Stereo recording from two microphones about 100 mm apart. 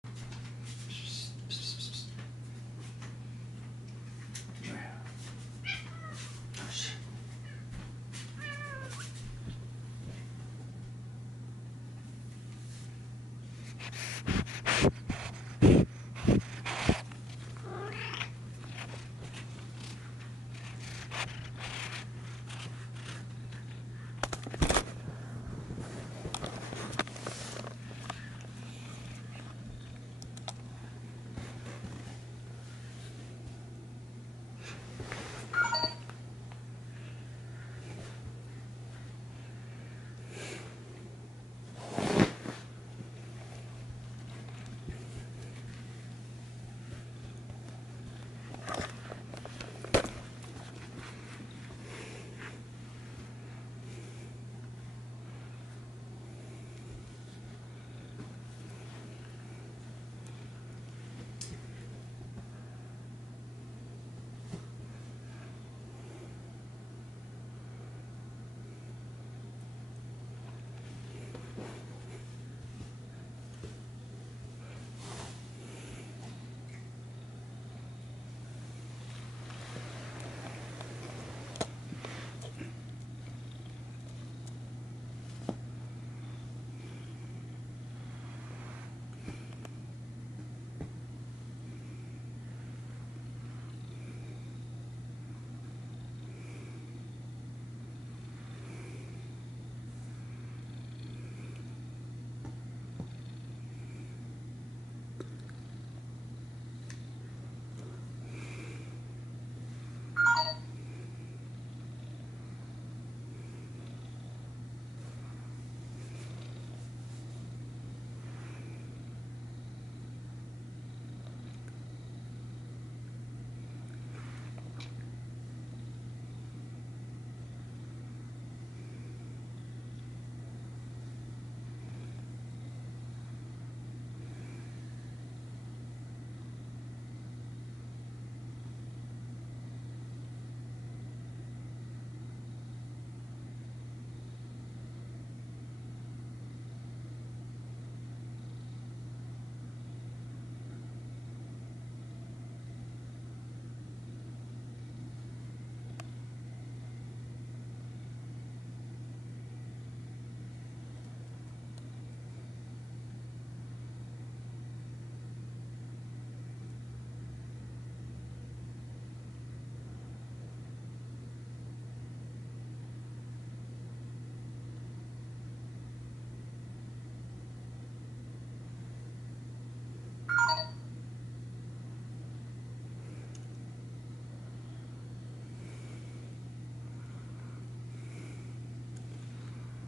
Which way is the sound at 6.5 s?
5° right (ahead or behind).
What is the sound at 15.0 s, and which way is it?
Dog, 10° right (ahead or behind).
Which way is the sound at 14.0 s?
20° right (ahead or behind).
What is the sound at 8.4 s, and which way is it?
Cat, 5° right (ahead or behind).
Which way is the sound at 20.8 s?
5° left (ahead or behind).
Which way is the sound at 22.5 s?
Centre (ahead or behind).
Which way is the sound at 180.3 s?
5° right (ahead or behind).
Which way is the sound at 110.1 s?
Centre (ahead or behind).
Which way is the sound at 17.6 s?
Centre (ahead or behind).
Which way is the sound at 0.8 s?
Centre (ahead or behind).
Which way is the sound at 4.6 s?
Centre (ahead or behind).